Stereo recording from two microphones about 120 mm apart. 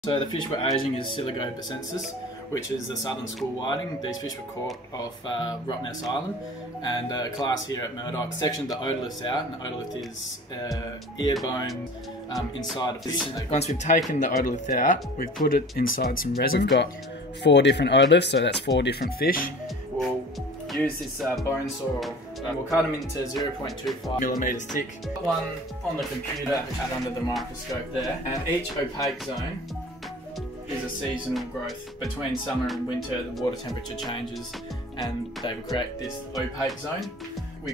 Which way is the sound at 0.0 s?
40° left (ahead or behind).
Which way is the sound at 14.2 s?
90° left.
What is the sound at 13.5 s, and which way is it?
Speech, 65° left (ahead or behind).